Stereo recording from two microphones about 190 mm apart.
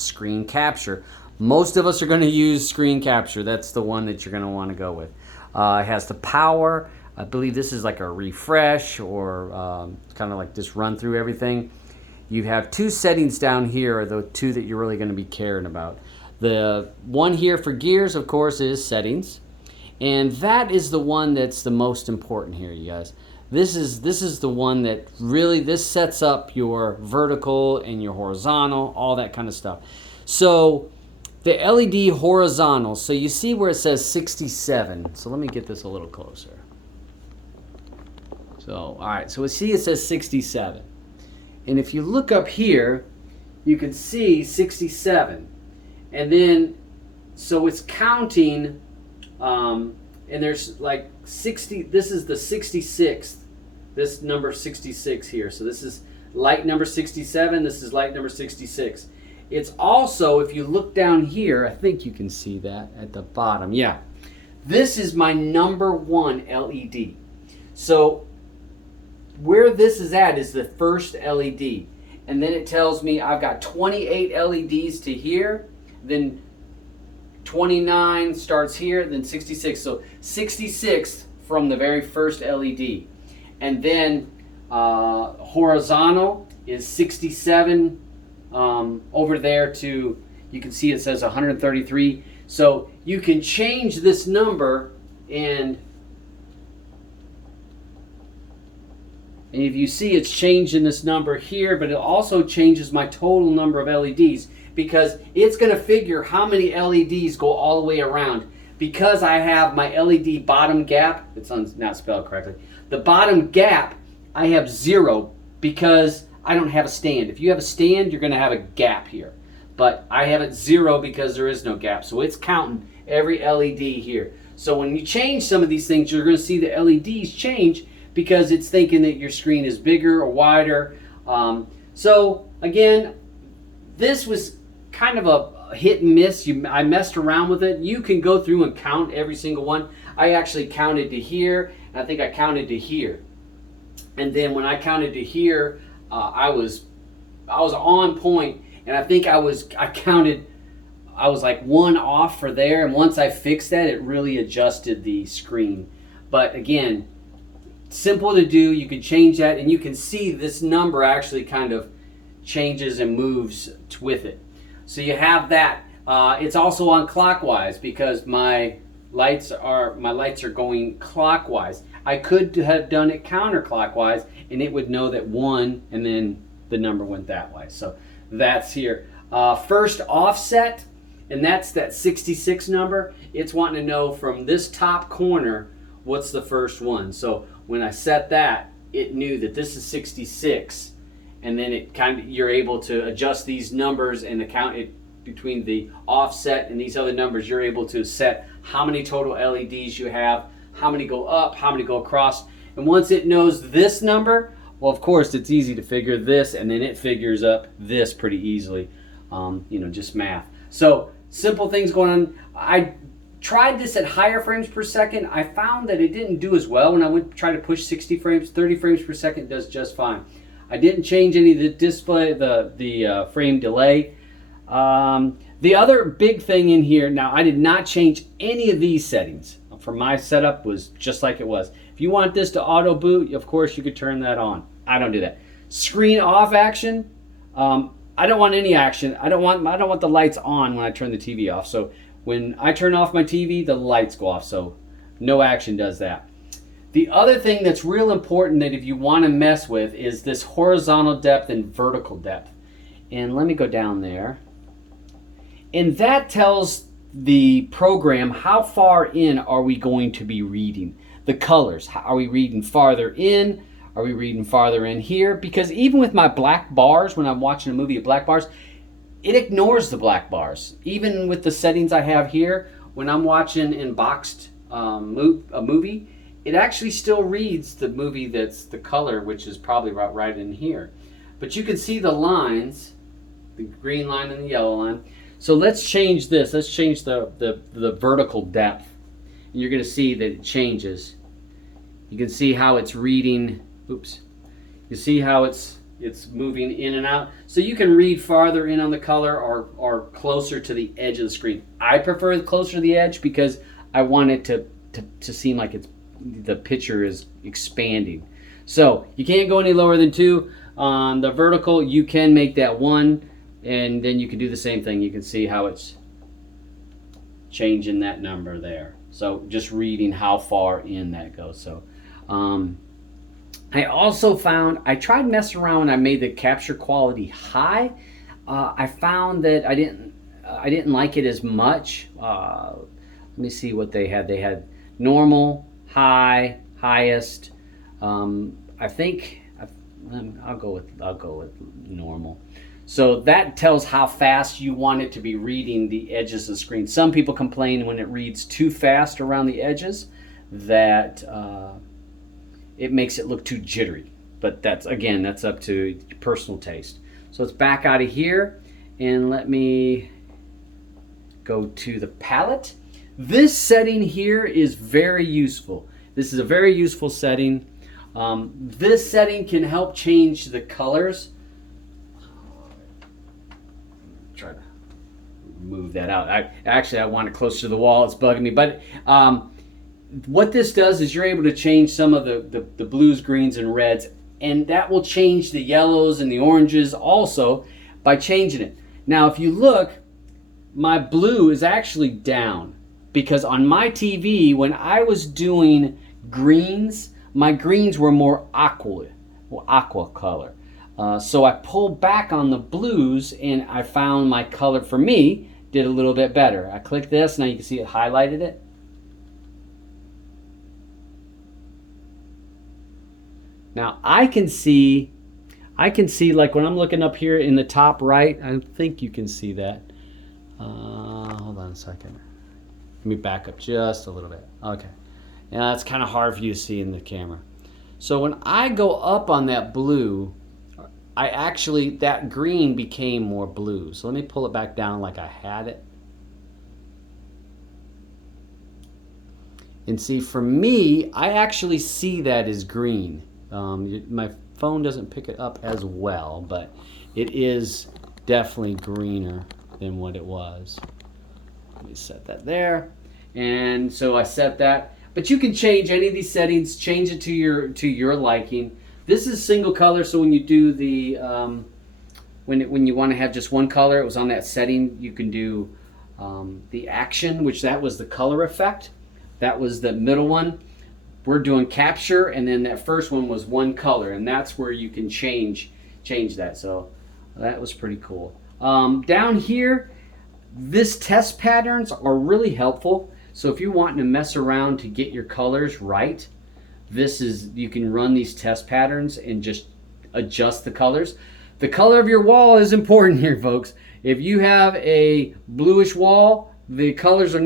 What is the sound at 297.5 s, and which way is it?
Speech, 45° right (ahead or behind).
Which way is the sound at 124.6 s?
45° right (ahead or behind).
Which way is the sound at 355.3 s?
50° right (ahead or behind).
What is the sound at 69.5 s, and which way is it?
Speech, 35° right (ahead or behind).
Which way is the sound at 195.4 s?
45° right (ahead or behind).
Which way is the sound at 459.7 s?
50° right (ahead or behind).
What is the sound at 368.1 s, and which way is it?
Speech, 55° right (ahead or behind).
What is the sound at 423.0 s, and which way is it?
Speech, 30° right (ahead or behind).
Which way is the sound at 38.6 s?
5° right (ahead or behind).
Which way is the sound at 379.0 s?
65° right (ahead or behind).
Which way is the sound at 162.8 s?
40° right (ahead or behind).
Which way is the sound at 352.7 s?
50° right (ahead or behind).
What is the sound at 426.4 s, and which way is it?
Speech, 30° right (ahead or behind).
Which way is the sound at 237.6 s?
40° right (ahead or behind).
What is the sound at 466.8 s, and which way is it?
Speech, 60° right (ahead or behind).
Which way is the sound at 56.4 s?
50° right (ahead or behind).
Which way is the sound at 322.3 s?
55° right (ahead or behind).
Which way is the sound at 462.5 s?
60° right (ahead or behind).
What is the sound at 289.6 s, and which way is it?
Speech, 70° right (ahead or behind).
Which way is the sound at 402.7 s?
30° right (ahead or behind).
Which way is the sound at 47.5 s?
50° right (ahead or behind).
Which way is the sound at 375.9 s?
50° right (ahead or behind).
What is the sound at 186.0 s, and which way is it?
Speech, 45° right (ahead or behind).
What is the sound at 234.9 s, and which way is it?
Speech, 50° right (ahead or behind).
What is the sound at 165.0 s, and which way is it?
Speech, 45° right (ahead or behind).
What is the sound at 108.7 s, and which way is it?
Speech, 50° right (ahead or behind).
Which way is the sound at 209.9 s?
50° right (ahead or behind).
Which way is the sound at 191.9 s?
45° right (ahead or behind).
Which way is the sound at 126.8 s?
45° right (ahead or behind).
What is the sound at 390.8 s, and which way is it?
Speech, 30° right (ahead or behind).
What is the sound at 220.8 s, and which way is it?
Speech, 45° right (ahead or behind).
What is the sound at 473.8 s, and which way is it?
Speech, 60° right (ahead or behind).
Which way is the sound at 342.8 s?
55° right (ahead or behind).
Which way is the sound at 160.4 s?
40° right (ahead or behind).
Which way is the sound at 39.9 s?
35° right (ahead or behind).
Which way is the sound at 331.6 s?
60° right (ahead or behind).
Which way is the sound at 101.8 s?
45° right (ahead or behind).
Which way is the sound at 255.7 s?
35° right (ahead or behind).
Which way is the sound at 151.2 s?
45° right (ahead or behind).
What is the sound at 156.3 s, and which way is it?
Speech, 40° right (ahead or behind).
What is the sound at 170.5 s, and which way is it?
A man's voice, 45° right (ahead or behind).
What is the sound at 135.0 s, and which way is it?
Speech, 40° right (ahead or behind).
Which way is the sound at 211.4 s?
45° right (ahead or behind).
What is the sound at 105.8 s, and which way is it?
Speech, 45° right (ahead or behind).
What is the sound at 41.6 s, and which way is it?
Speech, 15° right (ahead or behind).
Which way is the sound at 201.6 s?
35° right (ahead or behind).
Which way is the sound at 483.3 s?
55° right (ahead or behind).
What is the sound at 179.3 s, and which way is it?
Speech, 45° right (ahead or behind).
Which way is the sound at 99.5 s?
55° right (ahead or behind).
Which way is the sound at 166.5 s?
45° right (ahead or behind).